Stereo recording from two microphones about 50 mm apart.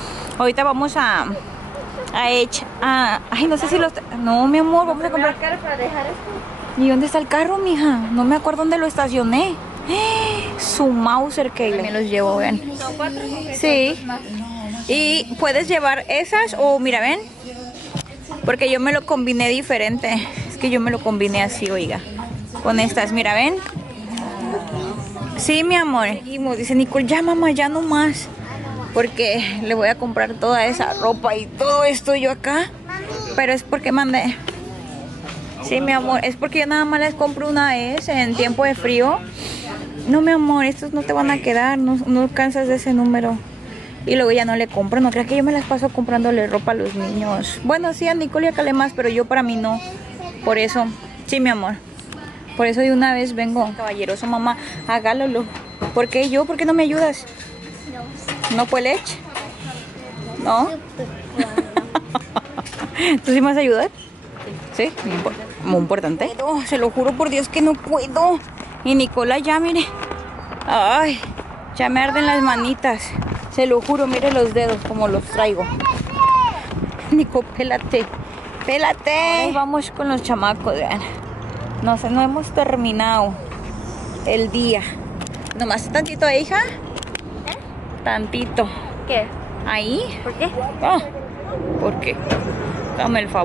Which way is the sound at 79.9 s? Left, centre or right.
Centre.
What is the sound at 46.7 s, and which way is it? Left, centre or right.
Speech, centre.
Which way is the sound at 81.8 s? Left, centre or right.
Right.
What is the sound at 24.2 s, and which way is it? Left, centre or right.
Livestock, centre.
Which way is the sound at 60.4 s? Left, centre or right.
Centre.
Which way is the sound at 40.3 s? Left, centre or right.
Centre.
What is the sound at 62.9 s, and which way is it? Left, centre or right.
A woman's voice, centre.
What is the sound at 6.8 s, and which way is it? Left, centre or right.
A woman's voice, centre.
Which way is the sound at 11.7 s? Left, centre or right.
Centre.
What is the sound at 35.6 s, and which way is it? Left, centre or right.
A woman's voice, centre.